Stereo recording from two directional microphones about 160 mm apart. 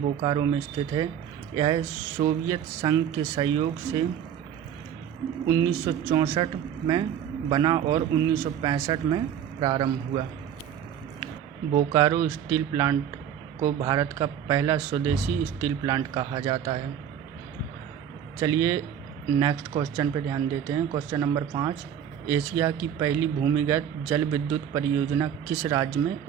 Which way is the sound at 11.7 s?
25° right (ahead or behind).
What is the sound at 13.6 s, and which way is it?
A man's voice, 25° right (ahead or behind).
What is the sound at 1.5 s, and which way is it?
Speech, 30° right (ahead or behind).